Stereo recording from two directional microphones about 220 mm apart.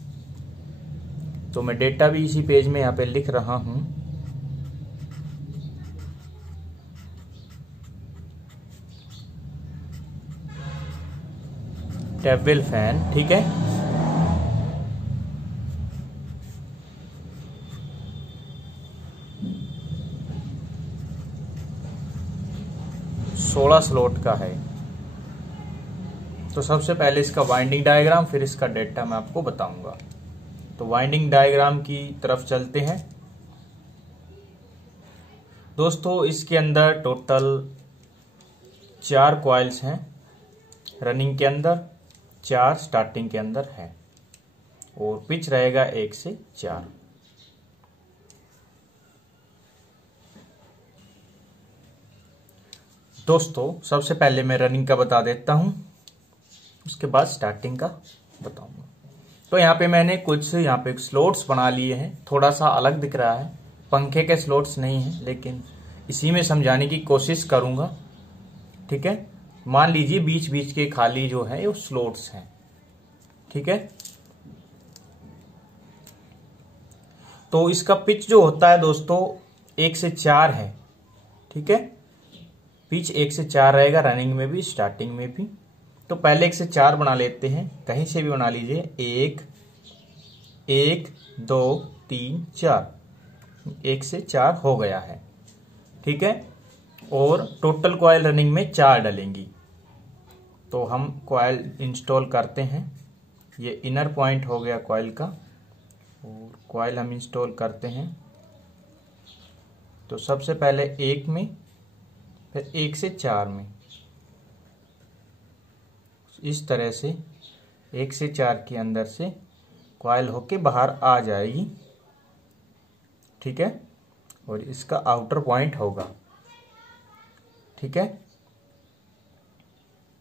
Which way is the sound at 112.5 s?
15° right (ahead or behind).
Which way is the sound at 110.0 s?
15° right (ahead or behind).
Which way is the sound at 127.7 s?
15° right (ahead or behind).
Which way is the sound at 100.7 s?
15° right (ahead or behind).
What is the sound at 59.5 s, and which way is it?
Speech, 10° right (ahead or behind).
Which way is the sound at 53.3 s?
10° right (ahead or behind).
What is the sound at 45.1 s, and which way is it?
Speech, 15° right (ahead or behind).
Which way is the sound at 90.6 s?
15° right (ahead or behind).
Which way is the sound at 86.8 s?
15° right (ahead or behind).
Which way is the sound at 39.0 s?
15° right (ahead or behind).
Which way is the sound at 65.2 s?
10° right (ahead or behind).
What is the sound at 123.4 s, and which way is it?
Speech, 15° right (ahead or behind).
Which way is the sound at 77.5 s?
15° right (ahead or behind).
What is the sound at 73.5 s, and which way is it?
Speech, 10° right (ahead or behind).